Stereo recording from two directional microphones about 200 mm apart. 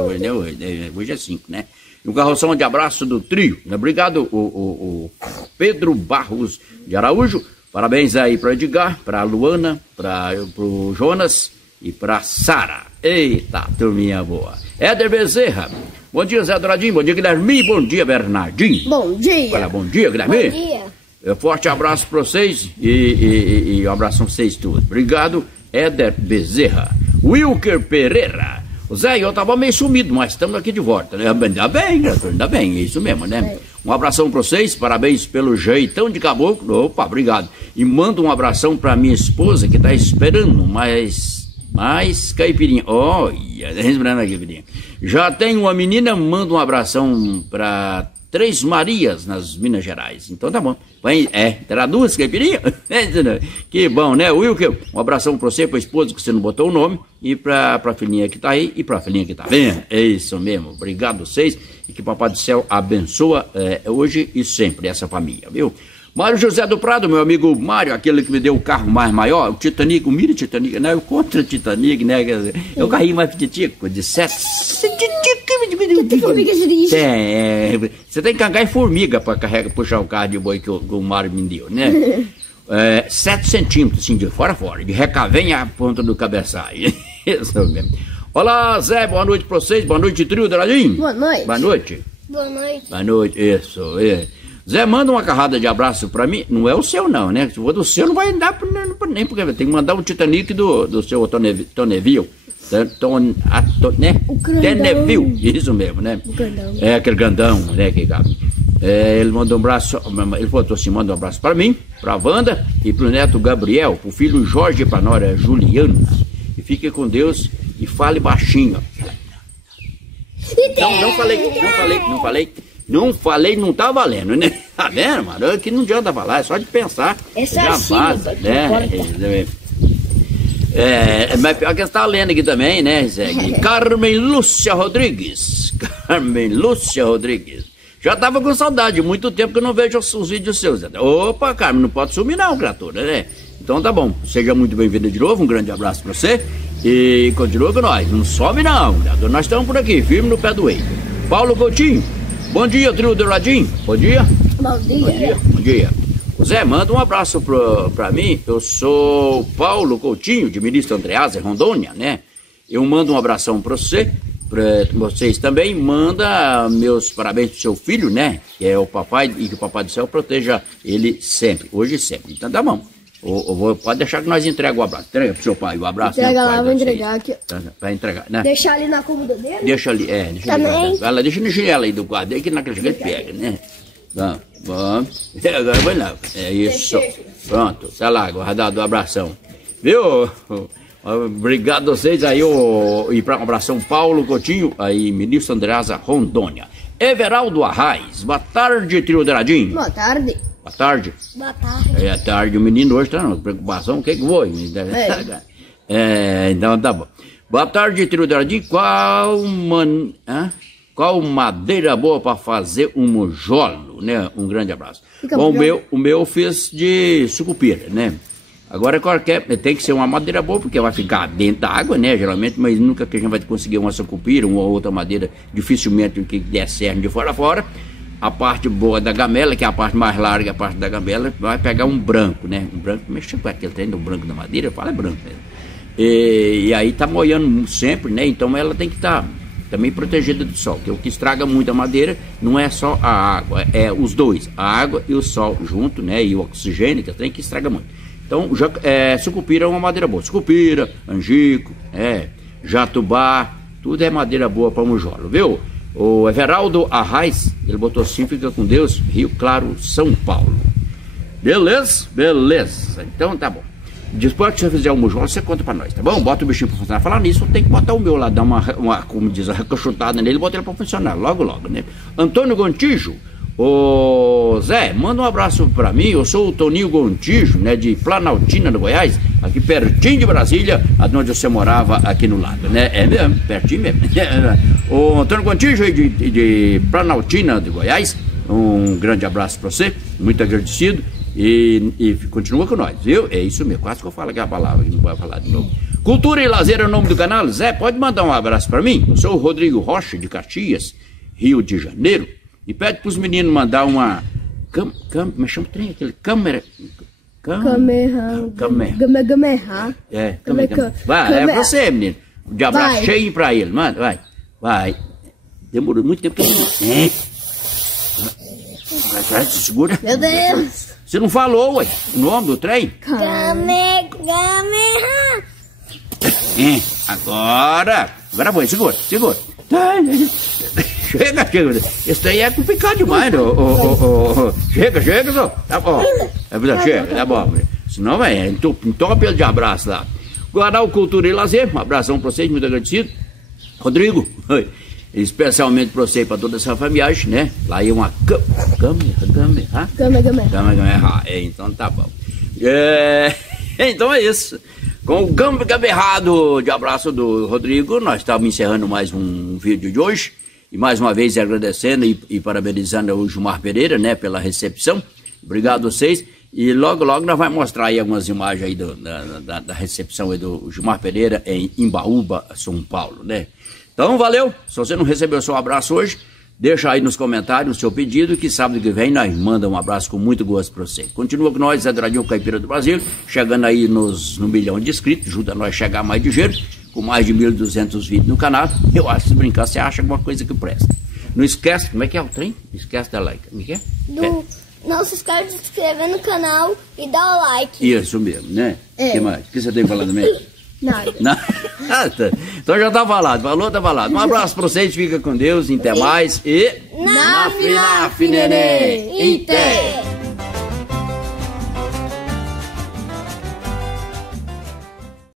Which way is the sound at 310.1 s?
5° right (ahead or behind).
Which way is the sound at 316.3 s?
25° right (ahead or behind).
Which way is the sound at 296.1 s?
Centre (ahead or behind).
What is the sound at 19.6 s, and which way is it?
Speech, 5° right (ahead or behind).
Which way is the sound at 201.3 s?
25° right (ahead or behind).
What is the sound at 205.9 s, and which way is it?
Speech, 5° right (ahead or behind).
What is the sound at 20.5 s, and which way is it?
Speech, 25° right (ahead or behind).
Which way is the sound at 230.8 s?
5° right (ahead or behind).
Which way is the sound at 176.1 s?
20° left (ahead or behind).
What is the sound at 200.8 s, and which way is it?
Speech, 5° right (ahead or behind).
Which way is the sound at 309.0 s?
10° left (ahead or behind).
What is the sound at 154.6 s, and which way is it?
Speech, 20° left (ahead or behind).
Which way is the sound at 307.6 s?
10° left (ahead or behind).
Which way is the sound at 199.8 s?
15° left (ahead or behind).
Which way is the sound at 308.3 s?
Centre (ahead or behind).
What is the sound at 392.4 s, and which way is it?
Speech, 5° right (ahead or behind).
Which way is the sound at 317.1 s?
20° right (ahead or behind).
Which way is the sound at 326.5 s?
Centre (ahead or behind).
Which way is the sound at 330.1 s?
20° right (ahead or behind).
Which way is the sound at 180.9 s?
Centre (ahead or behind).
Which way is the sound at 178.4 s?
45° left (ahead or behind).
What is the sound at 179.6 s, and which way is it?
Speech, 5° right (ahead or behind).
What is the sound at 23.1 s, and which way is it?
Speech, 5° right (ahead or behind).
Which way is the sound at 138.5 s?
5° right (ahead or behind).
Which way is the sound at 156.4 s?
5° right (ahead or behind).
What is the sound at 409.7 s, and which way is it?
Music, centre (ahead or behind).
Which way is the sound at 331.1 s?
Centre (ahead or behind).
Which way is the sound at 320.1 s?
15° left (ahead or behind).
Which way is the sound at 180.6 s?
20° left (ahead or behind).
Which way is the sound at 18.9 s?
15° left (ahead or behind).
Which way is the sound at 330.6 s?
Centre (ahead or behind).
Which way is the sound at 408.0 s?
5° right (ahead or behind).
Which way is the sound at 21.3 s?
5° right (ahead or behind).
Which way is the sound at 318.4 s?
20° right (ahead or behind).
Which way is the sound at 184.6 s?
Centre (ahead or behind).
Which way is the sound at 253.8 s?
5° right (ahead or behind).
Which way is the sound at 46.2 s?
Centre (ahead or behind).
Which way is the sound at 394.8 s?
25° right (ahead or behind).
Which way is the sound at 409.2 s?
15° left (ahead or behind).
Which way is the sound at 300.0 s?
Centre (ahead or behind).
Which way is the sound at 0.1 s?
Centre (ahead or behind).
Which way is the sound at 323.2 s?
20° right (ahead or behind).